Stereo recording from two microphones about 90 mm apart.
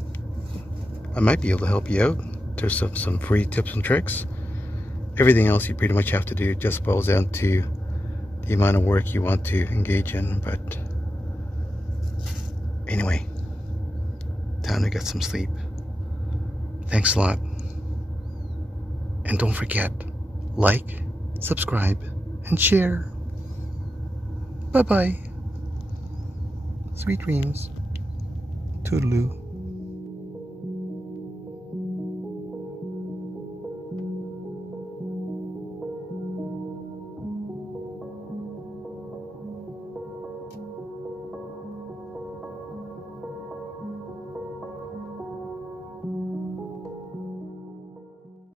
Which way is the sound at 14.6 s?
Centre (ahead or behind).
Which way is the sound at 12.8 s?
10° left (ahead or behind).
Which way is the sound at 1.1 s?
15° left (ahead or behind).